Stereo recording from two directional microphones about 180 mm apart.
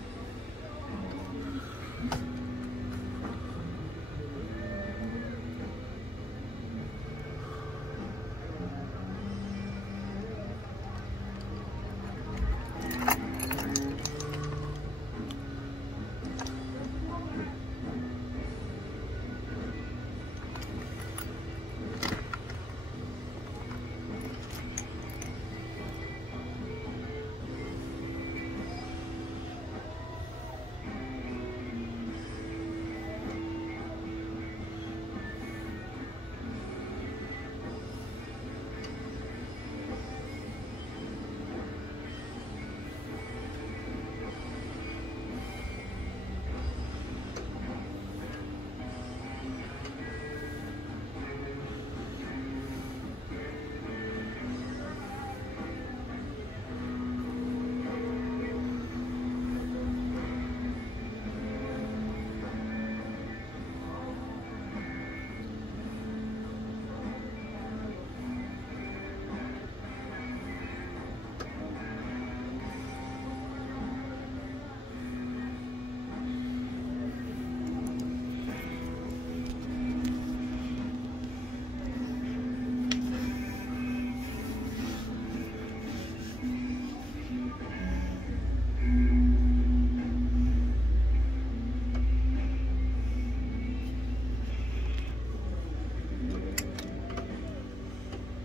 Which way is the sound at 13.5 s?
20° right (ahead or behind).